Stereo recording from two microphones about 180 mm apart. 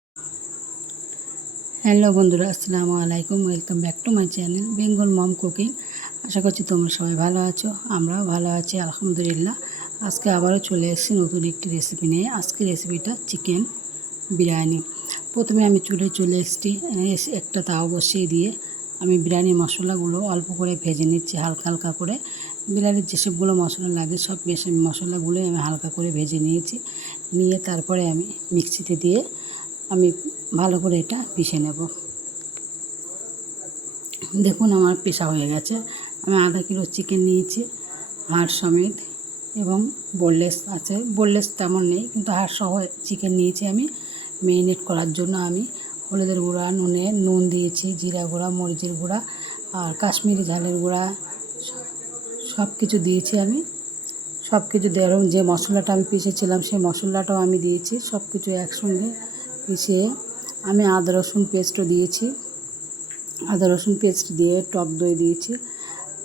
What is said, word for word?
Hello বন্ধুরা, আসসালামু আলাইকুম। Welcome back to my channel Bengal mom cooking. আশা করছি তোমরা সবাই ভালো আছো, আমরাও ভালো আছি আলহামদুলিল্লাহ। আজকে আবারও চলে এসেছি নতুন একটি রেসিপি নিয়ে। আজকে রেসিপিটা চিকেন বিরিয়ানি। প্রথমে আমি চুলায় চলে এসেছি, একটা তাওয়া বসিয়ে দিয়ে আমি বিরিয়ানি মশলাগুলো অল্প করে ভেজে নিচ্ছি হালকা হালকা করে। বিরিয়ানির যেসবগুলো মশলা লাগে সব বেশি মশলাগুলোই আমি হালকা করে ভেজে নিয়েছি। নিয়ে তারপরে আমি মিক্সিতে দিয়ে আমি ভালো করে এটা পিষে নেব। দেখুন আমার পিষা হয়ে গেছে। আমি আধা কিলো চিকেন নিয়েছি হাড় সমেত, এবং বোনলেস আছে, বোনলেস তেমন নেই কিন্তু হাড় সহ চিকেন নিয়েছি আমি। ম্যারিনেট করার জন্য আমি হলুদের গুঁড়া, নুনে নুন দিয়েছি, জিরা গুঁড়া, মরিচের গুঁড়া আর কাশ্মীরি ঝালের গুঁড়া সব কিছু দিয়েছি আমি। সব কিছু দেওয়ার যে মশলাটা আমি পিষেছিলাম সেই মশলাটাও আমি দিয়েছি। সব কিছু একসঙ্গে পিষিয়ে আমি আদা রসুন পেস্টও দিয়েছি। আদা রসুন পেস্ট দিয়ে টক দই দিয়েছি।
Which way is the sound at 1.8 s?
45° right (ahead or behind).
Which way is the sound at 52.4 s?
25° right (ahead or behind).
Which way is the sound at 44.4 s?
30° right (ahead or behind).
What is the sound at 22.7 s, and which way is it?
Speech, 40° right (ahead or behind).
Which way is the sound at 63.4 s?
25° right (ahead or behind).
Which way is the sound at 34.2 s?
30° right (ahead or behind).